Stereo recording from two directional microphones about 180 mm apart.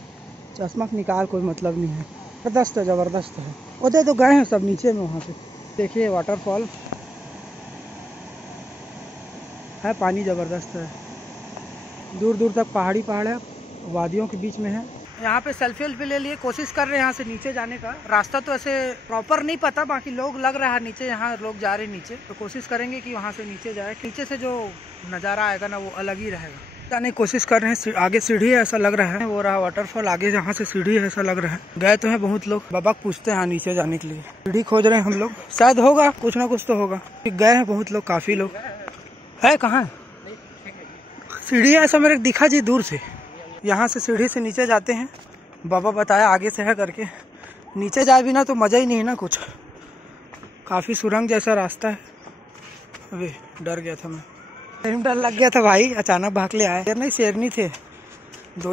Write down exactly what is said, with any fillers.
चश्मा निकाल कोई मतलब नहीं है। ज़बरदस्त है, ज़बरदस्त है। उधर तो गए हैं सब नीचे में, वहाँ पे देखिए वाटरफॉल है, पानी ज़बरदस्त है। दूर दूर तक पहाड़ी पहाड़ है, वादियों के बीच में है। यहाँ पे सेल्फी वेल्फी ले लिए, कोशिश कर रहे हैं यहाँ से नीचे जाने का। रास्ता तो ऐसे प्रॉपर नहीं पता, बाकी लोग लग रहा है नीचे, यहाँ लोग जा रहे हैं नीचे, तो कोशिश करेंगे कि वहाँ से नीचे जाए। नीचे से जो नज़ारा आएगा ना वो अलग ही रहेगा। जाने की कोशिश कर रहे हैं। आगे सीढ़ी है ऐसा लग रहा है, वो रहा वाटरफॉल, आगे जहाँ से सीढ़ी है ऐसा लग रहा है। गए तो हैं बहुत लोग, बाबा पूछते हैं नीचे जाने के लिए। सीढ़ी खोज रहे हैं हम लोग, शायद होगा कुछ ना कुछ तो होगा। गए हैं बहुत लोग, काफी लोग है। कहाँ सीढ़ी है ऐसा मेरे दिखा जी दूर से। यहाँ से सीढ़ी से नीचे जाते हैं, बाबा बताया आगे से है करके। नीचे जाए भी ना तो मज़ा ही नहीं है ना कुछ। काफ़ी सुरंग जैसा रास्ता है। अबे डर गया था मैं, डर लग गया था भाई, अचानक भाग ले आए। नहीं शेरनी थे।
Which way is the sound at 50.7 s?
10° right (ahead or behind).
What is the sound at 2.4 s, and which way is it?
Speech, 20° right (ahead or behind).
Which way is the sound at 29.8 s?
20° right (ahead or behind).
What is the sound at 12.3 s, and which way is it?
Speech, 10° right (ahead or behind).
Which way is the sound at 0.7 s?
10° right (ahead or behind).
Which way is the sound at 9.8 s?
Centre (ahead or behind).